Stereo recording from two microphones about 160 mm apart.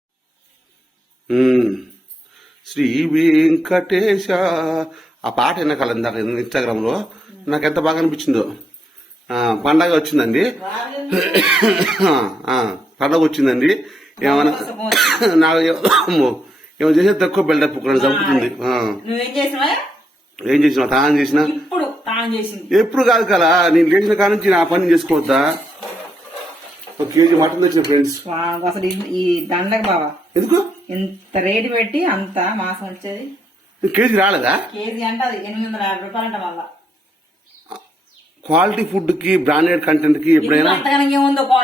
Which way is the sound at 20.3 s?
Centre (ahead or behind).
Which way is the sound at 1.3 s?
Centre (ahead or behind).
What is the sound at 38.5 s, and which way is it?
A man's voice, 5° right (ahead or behind).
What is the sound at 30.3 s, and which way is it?
Speech, 20° right (ahead or behind).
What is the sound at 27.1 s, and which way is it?
Speech, 25° right (ahead or behind).